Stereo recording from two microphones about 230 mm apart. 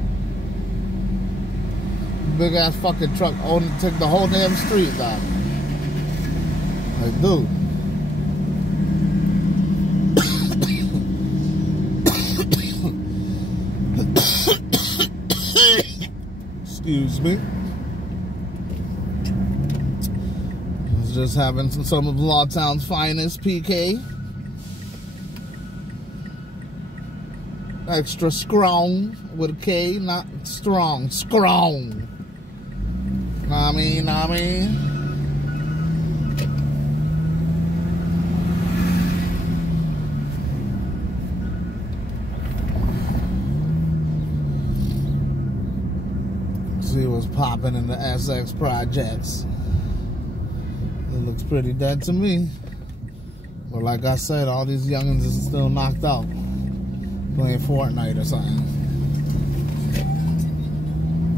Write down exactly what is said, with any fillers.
Big ass fucking truck on took the whole damn street down. Like, dude. Excuse me. I was just having some, some of Lawtown's finest P K. Extra strong with a K, not strong. Strong. Know what I mean? Know what I mean? See what's popping in the S X projects. It looks pretty dead to me. But like I said, all these youngins are still knocked out. Playing Fortnite or something.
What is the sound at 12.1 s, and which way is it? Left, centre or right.
Cough, centre.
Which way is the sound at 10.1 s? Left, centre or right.
Centre.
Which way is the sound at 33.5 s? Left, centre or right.
Centre.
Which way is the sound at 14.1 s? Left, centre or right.
Centre.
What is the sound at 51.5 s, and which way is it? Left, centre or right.
Speech, centre.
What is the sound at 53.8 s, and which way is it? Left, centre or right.
Speech, centre.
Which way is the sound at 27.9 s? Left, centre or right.
Centre.